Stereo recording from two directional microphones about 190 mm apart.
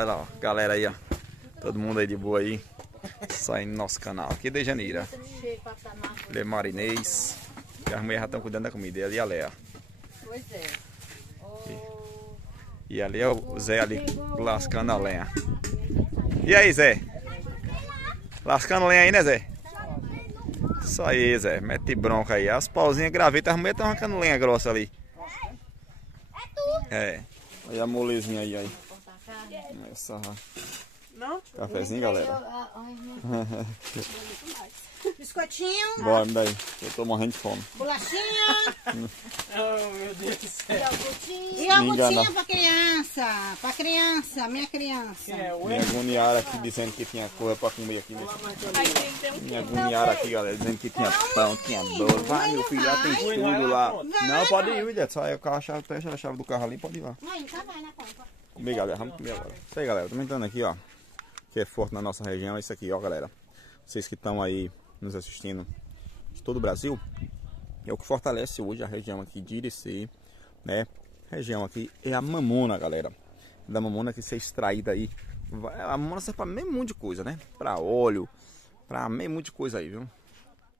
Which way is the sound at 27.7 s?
15° left (ahead or behind).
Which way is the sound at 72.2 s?
30° left (ahead or behind).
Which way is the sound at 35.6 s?
15° left (ahead or behind).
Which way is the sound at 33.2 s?
20° left (ahead or behind).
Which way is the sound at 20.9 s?
5° left (ahead or behind).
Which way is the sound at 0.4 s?
10° left (ahead or behind).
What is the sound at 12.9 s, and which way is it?
Speech, 5° left (ahead or behind).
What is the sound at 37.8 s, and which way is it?
Speech, 30° left (ahead or behind).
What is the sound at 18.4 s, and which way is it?
Speech, 5° left (ahead or behind).